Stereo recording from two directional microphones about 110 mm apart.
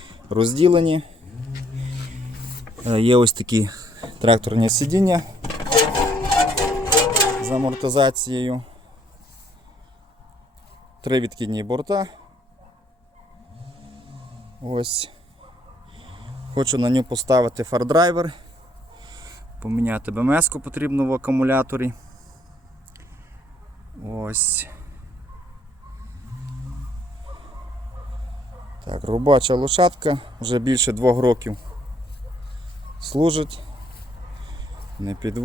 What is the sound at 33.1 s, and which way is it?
Speech, 55° right (ahead or behind).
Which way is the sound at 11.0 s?
35° right (ahead or behind).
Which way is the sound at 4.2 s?
50° right (ahead or behind).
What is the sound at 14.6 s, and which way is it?
Speech, 50° right (ahead or behind).